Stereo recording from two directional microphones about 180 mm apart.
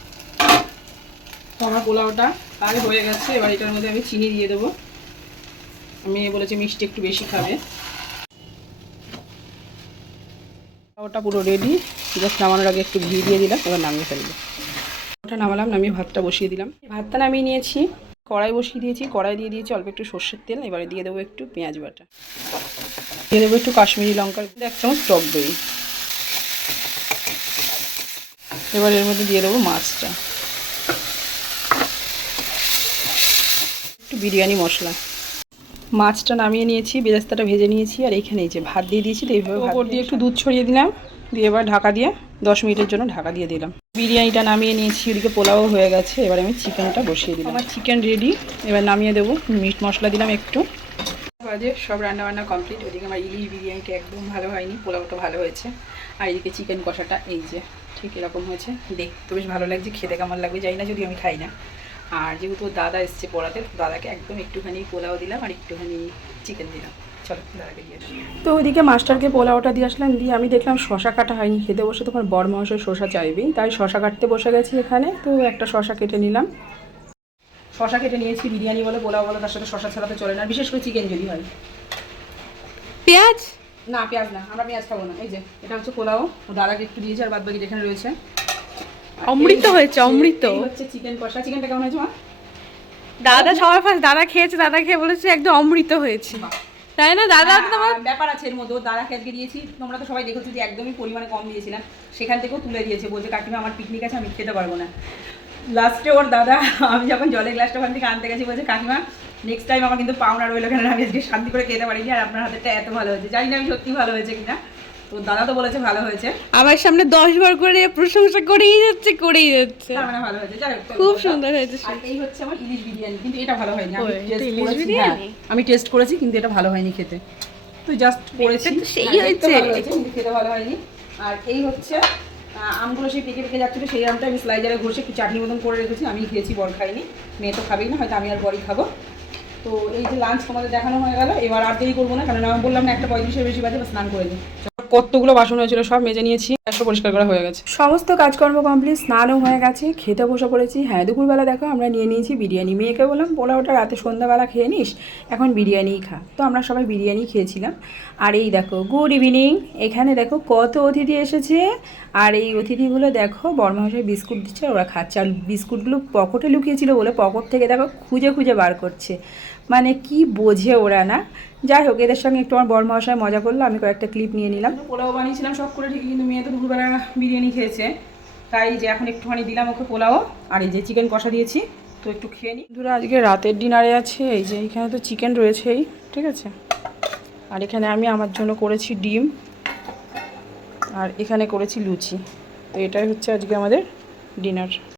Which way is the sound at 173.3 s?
20° right (ahead or behind).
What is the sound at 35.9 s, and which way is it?
Speech, centre (ahead or behind).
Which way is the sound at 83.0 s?
50° left (ahead or behind).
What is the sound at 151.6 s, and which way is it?
A woman's voice, 15° right (ahead or behind).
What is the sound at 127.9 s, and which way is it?
A woman's voice, 75° right (ahead or behind).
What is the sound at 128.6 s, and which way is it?
A woman's voice, 25° left (ahead or behind).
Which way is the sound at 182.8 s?
Centre (ahead or behind).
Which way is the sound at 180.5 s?
30° right (ahead or behind).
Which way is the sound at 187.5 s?
5° left (ahead or behind).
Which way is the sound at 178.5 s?
Centre (ahead or behind).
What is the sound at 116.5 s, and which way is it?
A man's voice, 50° left (ahead or behind).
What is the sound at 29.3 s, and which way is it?
Speech, centre (ahead or behind).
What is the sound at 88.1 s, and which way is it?
Stir, 65° right (ahead or behind).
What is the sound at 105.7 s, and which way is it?
A woman's voice, 5° left (ahead or behind).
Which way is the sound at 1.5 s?
60° left (ahead or behind).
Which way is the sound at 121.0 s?
35° left (ahead or behind).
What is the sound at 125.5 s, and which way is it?
A woman's voice, 60° right (ahead or behind).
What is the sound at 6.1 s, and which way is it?
Speech, 60° left (ahead or behind).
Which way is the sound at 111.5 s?
10° left (ahead or behind).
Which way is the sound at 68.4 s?
15° right (ahead or behind).